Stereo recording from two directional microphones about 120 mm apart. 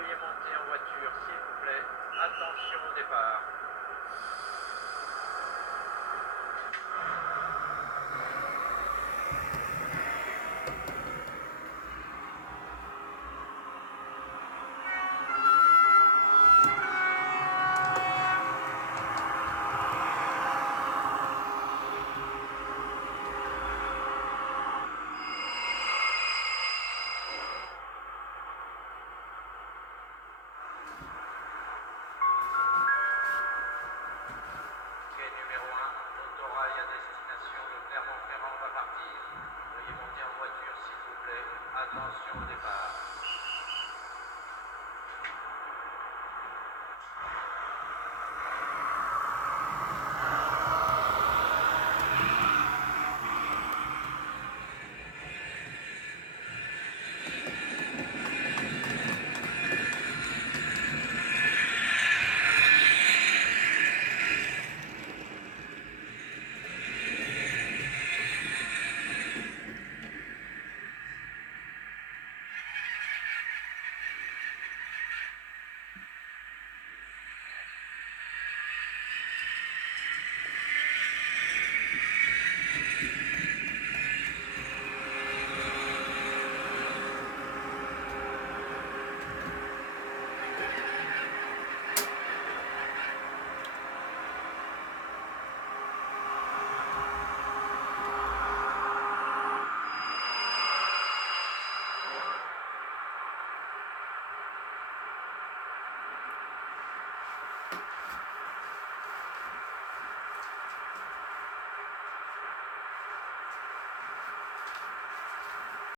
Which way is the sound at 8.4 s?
50° left (ahead or behind).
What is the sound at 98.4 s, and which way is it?
Music, 25° left (ahead or behind).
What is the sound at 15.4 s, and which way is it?
Siren, 35° left (ahead or behind).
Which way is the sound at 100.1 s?
10° left (ahead or behind).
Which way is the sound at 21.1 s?
20° right (ahead or behind).